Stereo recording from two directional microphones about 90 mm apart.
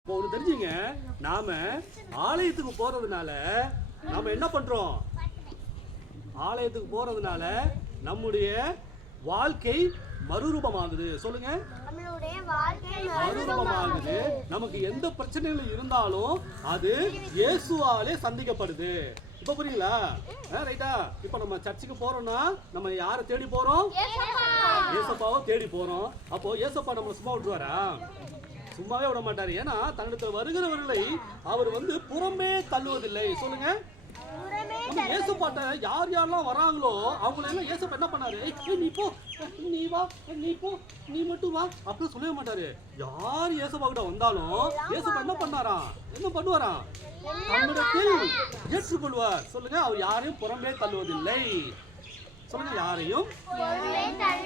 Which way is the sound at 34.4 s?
5° left (ahead or behind).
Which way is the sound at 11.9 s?
15° left (ahead or behind).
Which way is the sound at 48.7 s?
45° right (ahead or behind).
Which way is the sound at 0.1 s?
25° right (ahead or behind).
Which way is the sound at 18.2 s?
45° right (ahead or behind).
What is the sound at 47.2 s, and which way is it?
A child's voice, centre (ahead or behind).